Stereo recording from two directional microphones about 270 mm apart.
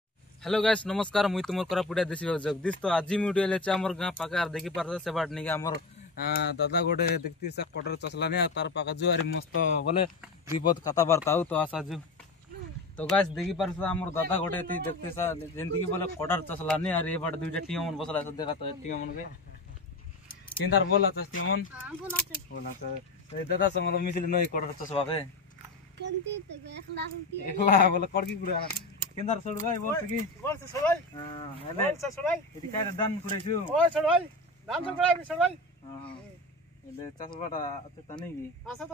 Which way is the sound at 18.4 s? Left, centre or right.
Centre.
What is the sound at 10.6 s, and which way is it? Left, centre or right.
Speech, centre.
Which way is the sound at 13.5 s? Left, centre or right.
Centre.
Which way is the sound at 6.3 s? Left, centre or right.
Left.